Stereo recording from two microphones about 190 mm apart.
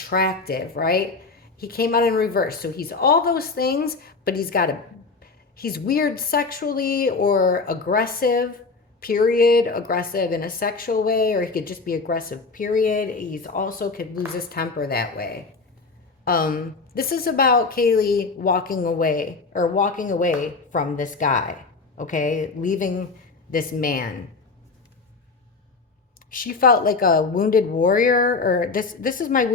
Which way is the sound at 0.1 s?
50° left (ahead or behind).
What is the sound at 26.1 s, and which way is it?
A woman's voice, 50° left (ahead or behind).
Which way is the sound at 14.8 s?
55° left (ahead or behind).